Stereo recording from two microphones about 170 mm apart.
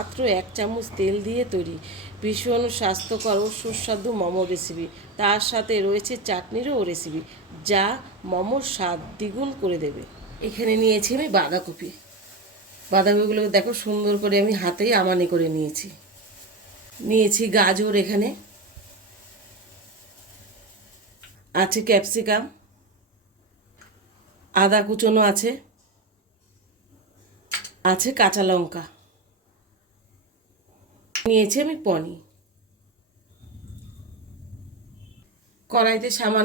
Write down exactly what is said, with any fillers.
মাত্র এক চামচ তেল দিয়ে তৈরি ভীষণ স্বাস্থ্যকর ও সুস্বাদু মোমো রেসিপি। তার সাথে রয়েছে চাটনিরও রেসিপি, যা মোমোর স্বাদ দ্বিগুণ করে দেবে। এখানে নিয়েছি আমি বাঁধাকপি। বাঁধাকপিগুলোকে দেখো সুন্দর করে আমি হাতেই আমানি করে নিয়েছি। নিয়েছি গাজর, এখানে আছে ক্যাপসিকাম, আদা কুচনো আছে, আছে কাঁচা লঙ্কা, নিয়েছি আমি পনির। কড়াইতে সামান্য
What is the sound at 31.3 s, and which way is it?
Speech, 50° right (ahead or behind).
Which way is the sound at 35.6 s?
60° right (ahead or behind).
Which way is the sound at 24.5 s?
55° right (ahead or behind).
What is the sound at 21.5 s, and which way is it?
A woman's voice, 60° right (ahead or behind).